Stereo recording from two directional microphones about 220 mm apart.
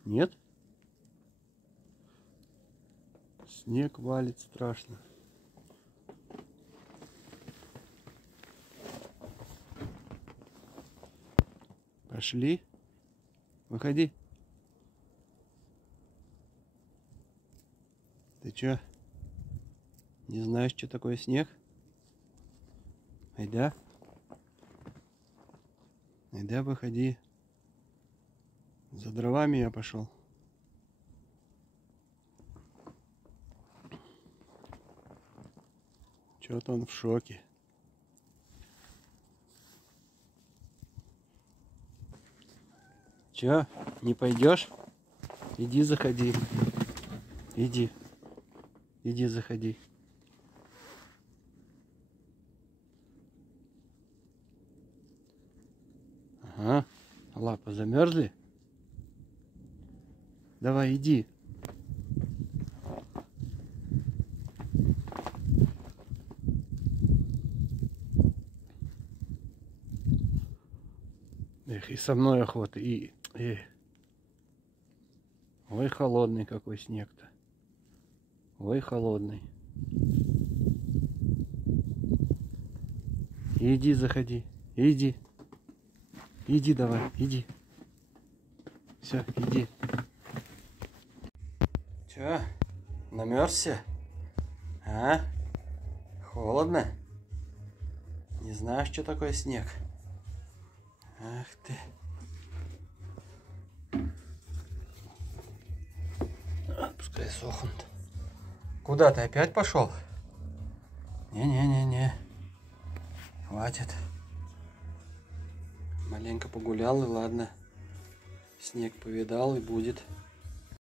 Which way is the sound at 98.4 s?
5° right (ahead or behind).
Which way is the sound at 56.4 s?
Centre (ahead or behind).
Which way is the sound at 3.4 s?
5° left (ahead or behind).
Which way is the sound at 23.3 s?
5° left (ahead or behind).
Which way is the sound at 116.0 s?
Centre (ahead or behind).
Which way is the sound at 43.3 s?
Centre (ahead or behind).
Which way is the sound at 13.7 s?
5° left (ahead or behind).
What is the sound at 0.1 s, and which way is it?
Speech, 10° left (ahead or behind).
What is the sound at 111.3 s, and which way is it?
Speech, centre (ahead or behind).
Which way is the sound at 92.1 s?
Centre (ahead or behind).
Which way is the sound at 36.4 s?
5° left (ahead or behind).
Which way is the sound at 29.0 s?
5° left (ahead or behind).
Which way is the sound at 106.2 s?
5° left (ahead or behind).